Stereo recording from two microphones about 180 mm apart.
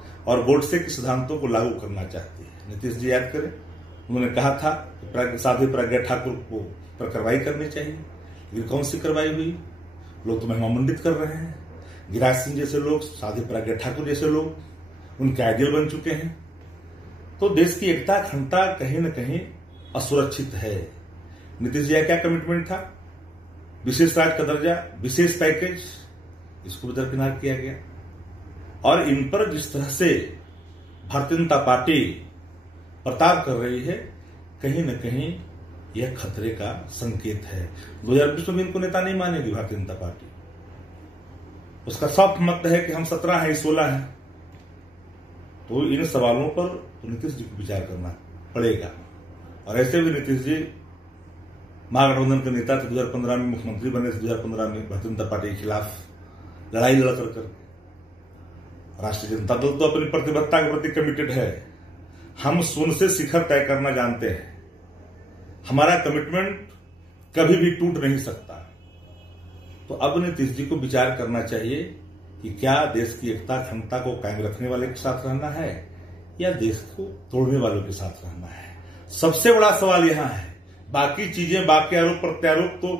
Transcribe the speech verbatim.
और गोडसे के सिद्धांतों को लागू करना चाहती है। नीतीश जी याद करें, उन्होंने कहा था कि साध्वी प्रज्ञा ठाकुर को पर कार्रवाई करनी चाहिए, लेकिन कौन सी कार्रवाई हुई? लोग तो महिमा मंडित कर रहे हैं। गिरिराज सिंह जैसे लोग, साध्वी प्रज्ञा ठाकुर जैसे लोग उनके आइडियल बन चुके हैं। तो देश की एकता अखंडता कहीं न कहीं असुरक्षित है। नीतीश जी का क्या कमिटमेंट था? विशेष राज्य का दर्जा, विशेष पैकेज, इसको भी दरकिनार किया गया। और इन पर जिस तरह से भारतीय जनता पार्टी बर्ताव कर रही है, कहीं न कहीं यह खतरे का संकेत है। दो हजार बीस में इनको नेता नहीं मानेगी भारतीय जनता पार्टी। उसका सॉफ्ट मत है कि हम सत्रह हैं, सोलह हैं। तो इन सवालों पर तो नीतीश जी को विचार करना पड़ेगा। और ऐसे भी नीतीश जी महागठबंधन के नेता थे, दो हजार पंद्रह में मुख्यमंत्री बने थे, दो हजार पंद्रह में भारतीय जनता पार्टी के खिलाफ लड़ाई लड़ कर कर राष्ट्रीय जनता दल तो अपनी प्रतिबद्धता के प्रति कमिटेड है। हम शून्य से शिखर तय करना जानते हैं। हमारा कमिटमेंट कभी भी टूट नहीं सकता। तो अब नीतीश जी को विचार करना चाहिए कि क्या देश की एकता अखंडता को कायम रखने वाले के साथ रहना है या देश को तोड़ने वालों के साथ रहना है। सबसे बड़ा सवाल यहां है। बाकी चीजें, बाकी आरोप प्रत्यारोप तो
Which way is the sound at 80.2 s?
Centre (ahead or behind).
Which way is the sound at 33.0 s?
25° left (ahead or behind).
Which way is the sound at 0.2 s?
5° left (ahead or behind).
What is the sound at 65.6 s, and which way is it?
Speech, centre (ahead or behind).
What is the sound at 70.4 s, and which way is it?
Speech, centre (ahead or behind).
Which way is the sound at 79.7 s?
25° left (ahead or behind).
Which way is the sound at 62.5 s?
25° left (ahead or behind).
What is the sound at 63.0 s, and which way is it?
Speech, centre (ahead or behind).